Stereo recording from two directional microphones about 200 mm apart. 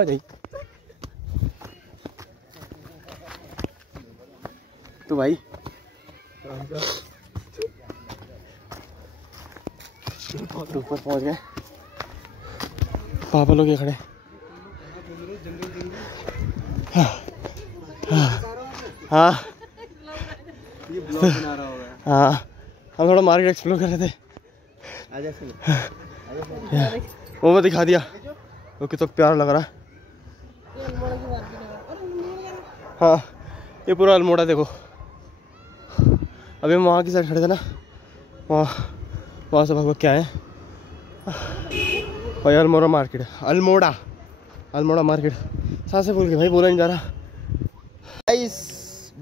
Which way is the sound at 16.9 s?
35° left (ahead or behind).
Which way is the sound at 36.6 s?
5° left (ahead or behind).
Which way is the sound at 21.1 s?
5° left (ahead or behind).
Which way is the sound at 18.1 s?
20° left (ahead or behind).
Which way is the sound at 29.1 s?
15° left (ahead or behind).